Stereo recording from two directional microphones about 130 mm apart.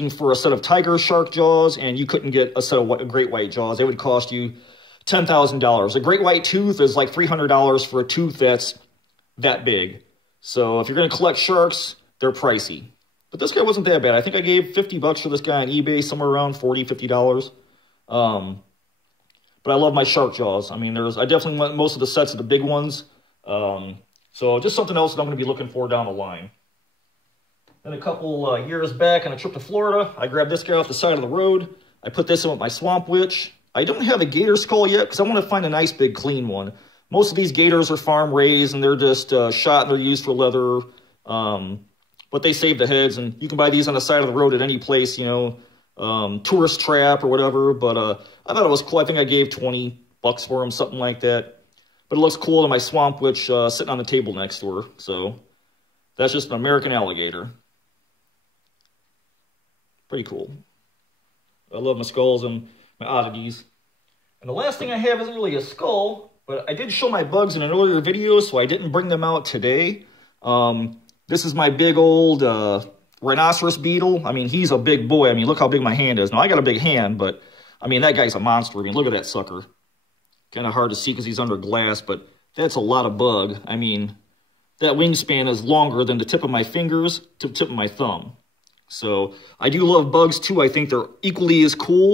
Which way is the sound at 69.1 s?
30° left (ahead or behind).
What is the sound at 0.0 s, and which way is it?
Speech, 30° left (ahead or behind).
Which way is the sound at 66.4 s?
15° left (ahead or behind).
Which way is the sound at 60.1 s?
35° left (ahead or behind).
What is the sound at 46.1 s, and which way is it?
Speech, 30° left (ahead or behind).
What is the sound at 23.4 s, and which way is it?
Speech, 45° left (ahead or behind).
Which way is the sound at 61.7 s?
50° left (ahead or behind).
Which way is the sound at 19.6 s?
35° left (ahead or behind).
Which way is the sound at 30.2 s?
25° left (ahead or behind).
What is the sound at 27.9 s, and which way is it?
Speech, 10° left (ahead or behind).